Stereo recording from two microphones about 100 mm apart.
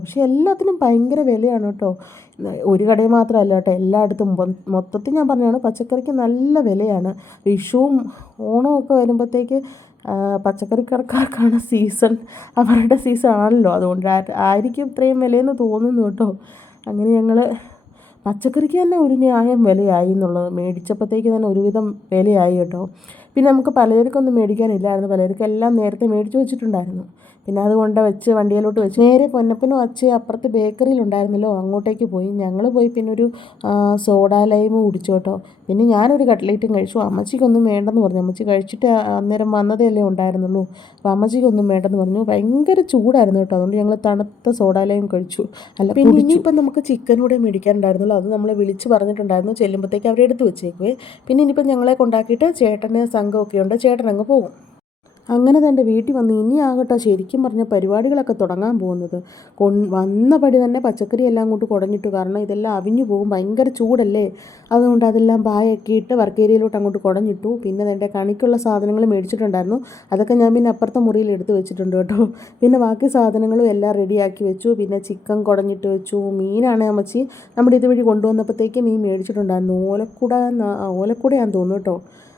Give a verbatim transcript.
പക്ഷെ എല്ലാത്തിനും ഭയങ്കര വിലയാണ് കേട്ടോ. ഒരു കടയിൽ മാത്രമല്ല കേട്ടോ, എല്ലായിടത്തും മൊത്തത്തിൽ ഞാൻ പറഞ്ഞതാണ്, പച്ചക്കറിക്ക് നല്ല വിലയാണ്. വിഷുവും ഓണവും ഒക്കെ വരുമ്പോഴത്തേക്ക് പച്ചക്കറിക്കാർക്കാണ് സീസൺ, അവരുടെ സീസൺ ആണല്ലോ, അതുകൊണ്ട് ആയിരിക്കും ഇത്രയും വിലയെന്ന് തോന്നുന്നു കേട്ടോ. അങ്ങനെ ഞങ്ങൾ പച്ചക്കറിക്ക് തന്നെ ഒരു ന്യായം വിലയായി എന്നുള്ളത് മേടിച്ചപ്പോഴത്തേക്ക് തന്നെ ഒരുവിധം വിലയായി കേട്ടോ. പിന്നെ നമുക്ക് പലചരക്കൊന്നും മേടിക്കാനില്ലായിരുന്നു, പലചരക്കെല്ലാം നേരത്തെ മേടിച്ച് വെച്ചിട്ടുണ്ടായിരുന്നു. പിന്നെ അതുകൊണ്ട് വെച്ച് വണ്ടിയിലോട്ട് വെച്ച് നേരെ പൊന്നപ്പനും അച്ഛയും അപ്പുറത്ത് ബേക്കറിയിലുണ്ടായിരുന്നല്ലോ, അങ്ങോട്ടേക്ക് പോയി. ഞങ്ങൾ പോയി പിന്നെ ഒരു സോഡ ലൈം കുടിച്ചു കേട്ടോ. പിന്നെ ഞാനൊരു കട്ട്ലേറ്റും കഴിച്ചു. അമ്മച്ചിക്കൊന്നും വേണ്ടെന്ന് പറഞ്ഞു, അമ്മച്ചി കഴിച്ചിട്ട് അന്നേരം വന്നതേ അല്ലേ ഉണ്ടായിരുന്നുള്ളൂ, അപ്പോൾ അമ്മച്ചിക്കൊന്നും വേണ്ടെന്ന് പറഞ്ഞു. ഭയങ്കര ചൂടായിരുന്നു കേട്ടോ, അതുകൊണ്ട് ഞങ്ങൾ തണുത്ത സോഡ ലൈം കഴിച്ചു. അല്ല പിന്നെ ഇനിയിപ്പം നമുക്ക് ചിക്കൻ കൂടെ മേടിക്കാനുണ്ടായിരുന്നുള്ളൂ, അത് നമ്മളെ വിളിച്ച് പറഞ്ഞിട്ടുണ്ടായിരുന്നു, ചെല്ലുമ്പോഴത്തേക്ക് അവരെ എടുത്ത് വെച്ചേക്കുവേ. പിന്നെ ഇനിയിപ്പം ഞങ്ങളെ കൊണ്ടാക്കിയിട്ട് ചേട്ടന് സംഘമൊക്കെ ഉണ്ട്, ചേട്ടൻ അങ്ങ് പോകും. അങ്ങനെ തന്നെ വീട്ടിൽ വന്ന് ഇനി ആകട്ടോ ശരിക്കും പറഞ്ഞ പരിപാടികളൊക്കെ തുടങ്ങാൻ പോകുന്നത്. കൊ വന്ന പടി തന്നെ പച്ചക്കറി എല്ലാം കൊണ്ട് കുടഞ്ഞിട്ടു, കാരണം ഇതെല്ലാം അവിഞ്ഞു പോകും, ഭയങ്കര ചൂടല്ലേ, അതുകൊണ്ട് അതെല്ലാം പായൊക്കെ ഇട്ട് വർക്ക് ഏരിയയിലോട്ട് അങ്ങോട്ട് കുടഞ്ഞിട്ടു. പിന്നെ എൻ്റെ കണിക്കുള്ള സാധനങ്ങൾ മേടിച്ചിട്ടുണ്ടായിരുന്നു, അതൊക്കെ ഞാൻ പിന്നെ അപ്പുറത്തെ മുറിയിൽ എടുത്ത് വെച്ചിട്ടുണ്ട് കേട്ടോ. പിന്നെ ബാക്കി സാധനങ്ങളും എല്ലാം റെഡിയാക്കി വെച്ചു. പിന്നെ ചിക്കൻ കുടഞ്ഞിട്ട് വെച്ചു. മീനാണ് അമ്മച്ചി നമ്മുടെ ഇതുവഴി കൊണ്ടുവന്നപ്പോഴത്തേക്ക് മീൻ മേടിച്ചിട്ടുണ്ടായിരുന്നു, ഓലക്കൂട ഓലക്കൂടയാണെന്ന് തോന്നുന്നു കേട്ടോ.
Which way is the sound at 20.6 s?
20° left (ahead or behind).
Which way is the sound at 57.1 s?
50° left (ahead or behind).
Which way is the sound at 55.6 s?
25° left (ahead or behind).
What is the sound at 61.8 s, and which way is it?
A woman's voice, 30° left (ahead or behind).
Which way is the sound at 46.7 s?
90° left.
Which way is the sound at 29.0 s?
45° left (ahead or behind).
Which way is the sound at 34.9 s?
50° left (ahead or behind).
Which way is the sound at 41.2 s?
45° left (ahead or behind).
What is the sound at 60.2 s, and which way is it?
A woman's voice, 35° left (ahead or behind).